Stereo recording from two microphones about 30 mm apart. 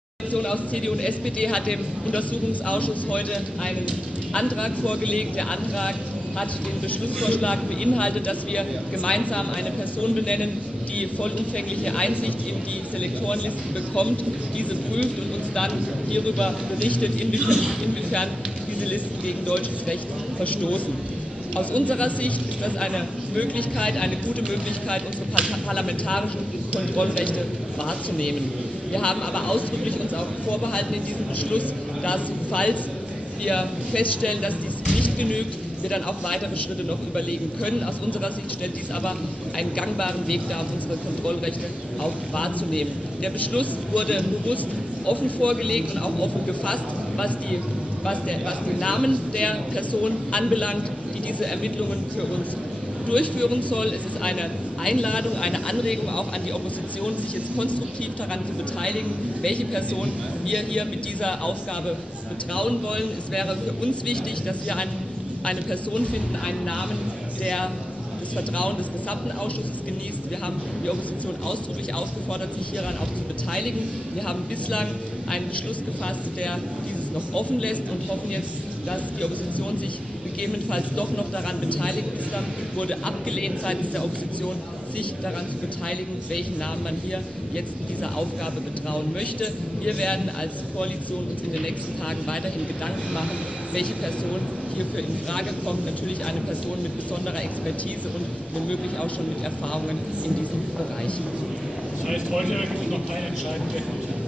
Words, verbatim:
Die Fraktion aus C D U und S P D hat dem Untersuchungsausschuss heute einen Antrag vorgelegt. Der Antrag hat den Beschlussvorschlag beinhaltet, dass wir gemeinsam eine Person benennen, die vollumfängliche Einsicht in die Selektorenlisten bekommt, diese prüft und uns dann hierüber berichtet, inwiefern, inwiefern diese Listen gegen deutsches Recht verstoßen. Aus unserer Sicht ist das eine Möglichkeit, eine gute Möglichkeit, unsere parlamentarischen Kontrollrechte wahrzunehmen. Wir haben aber ausdrücklich uns auch vorbehalten in diesem Beschluss, dass, falls wir feststellen, dass dies nicht genügt, wir dann auch weitere Schritte noch überlegen können. Aus unserer Sicht stellt dies aber einen gangbaren Weg dar, um unsere Kontrollrechte auch wahrzunehmen. Der Beschluss wurde bewusst offen vorgelegt und auch offen gefasst, was die, was der, was die Namen der Person anbelangt, die diese Ermittlungen für uns durchführen soll. Es ist eine Einladung, eine Anregung auch an die Opposition, sich jetzt konstruktiv daran zu beteiligen, welche Person wir hier mit dieser Aufgabe betrauen wollen. Es wäre für uns wichtig, dass wir einen eine Person finden, einen Namen, der das Vertrauen des gesamten Ausschusses genießt. Wir haben die Opposition ausdrücklich aufgefordert, sich hieran auch zu beteiligen. Wir haben bislang einen Beschluss gefasst, der dieses noch offen lässt und hoffen jetzt, dass die Opposition sich gegebenenfalls doch noch daran beteiligt. Bislang wurde abgelehnt seitens der Opposition, sich daran zu beteiligen, welchen Namen man hier jetzt mit dieser Aufgabe betrauen möchte. Wir werden als Koalition uns in den nächsten Tagen weiterhin Gedanken machen, welche Person hierfür in Frage kommt. Natürlich eine Person mit besonderer Expertise und womöglich auch schon mit Erfahrungen in diesem Bereich. Das heißt, heute gibt es noch keine entscheidende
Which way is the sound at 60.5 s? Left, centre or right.
Left.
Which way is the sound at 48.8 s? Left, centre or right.
Left.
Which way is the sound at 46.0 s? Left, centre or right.
Left.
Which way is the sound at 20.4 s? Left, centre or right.
Left.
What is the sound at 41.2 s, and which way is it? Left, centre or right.
Speech, left.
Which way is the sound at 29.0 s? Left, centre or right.
Left.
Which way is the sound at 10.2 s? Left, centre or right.
Left.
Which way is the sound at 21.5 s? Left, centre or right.
Left.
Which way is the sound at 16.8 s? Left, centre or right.
Left.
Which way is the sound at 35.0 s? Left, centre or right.
Left.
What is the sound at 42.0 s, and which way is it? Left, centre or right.
A man's voice, left.